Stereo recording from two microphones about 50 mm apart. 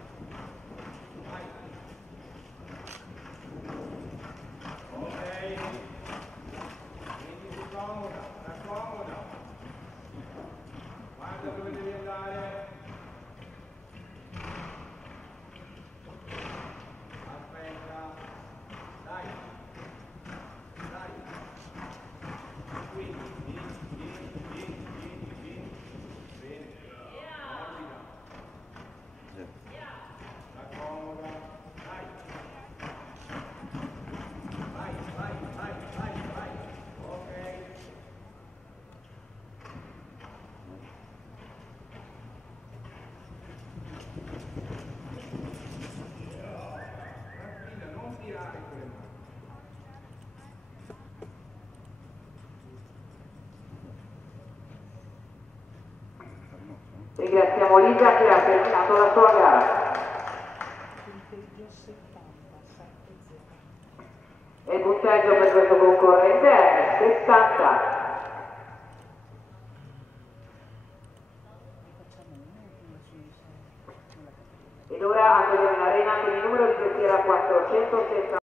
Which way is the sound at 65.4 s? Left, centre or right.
Centre.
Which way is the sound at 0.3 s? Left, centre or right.
Centre.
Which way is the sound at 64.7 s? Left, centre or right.
Left.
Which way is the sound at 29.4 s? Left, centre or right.
Centre.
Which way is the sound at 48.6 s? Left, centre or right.
Centre.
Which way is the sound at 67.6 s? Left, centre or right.
Left.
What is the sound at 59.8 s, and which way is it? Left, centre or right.
Ping, centre.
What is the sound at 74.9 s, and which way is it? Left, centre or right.
A man's voice, left.